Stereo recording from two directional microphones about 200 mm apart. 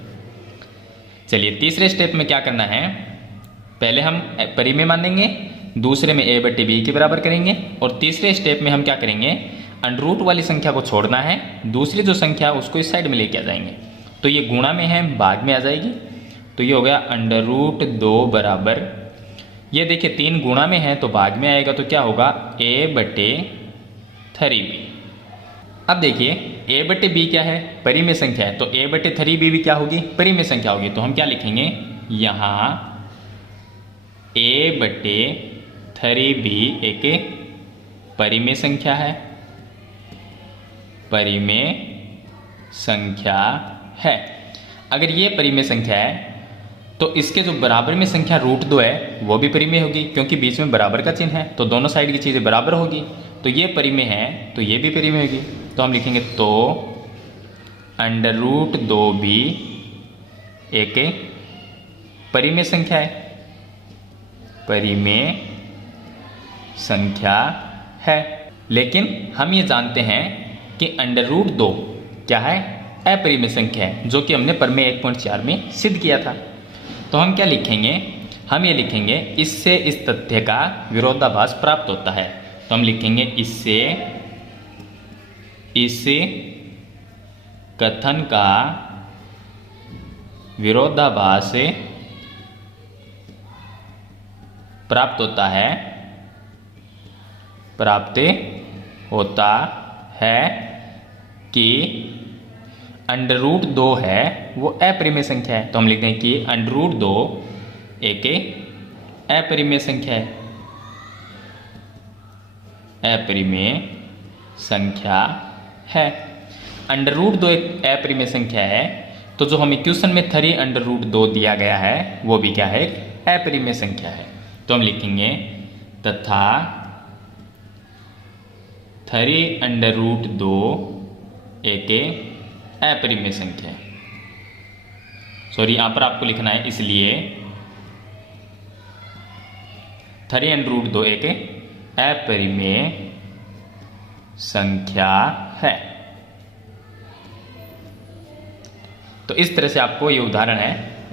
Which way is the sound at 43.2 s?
25° right (ahead or behind).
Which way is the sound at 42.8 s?
25° right (ahead or behind).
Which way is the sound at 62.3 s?
15° right (ahead or behind).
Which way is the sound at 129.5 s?
25° right (ahead or behind).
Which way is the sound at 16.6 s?
30° right (ahead or behind).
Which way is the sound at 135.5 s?
30° right (ahead or behind).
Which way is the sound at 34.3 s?
30° right (ahead or behind).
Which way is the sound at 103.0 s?
20° right (ahead or behind).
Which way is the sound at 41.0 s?
25° right (ahead or behind).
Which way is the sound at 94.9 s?
25° right (ahead or behind).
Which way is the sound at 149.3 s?
20° right (ahead or behind).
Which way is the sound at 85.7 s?
30° right (ahead or behind).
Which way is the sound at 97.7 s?
20° right (ahead or behind).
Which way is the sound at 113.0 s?
25° right (ahead or behind).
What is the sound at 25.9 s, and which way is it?
A man's voice, 20° right (ahead or behind).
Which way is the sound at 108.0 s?
30° right (ahead or behind).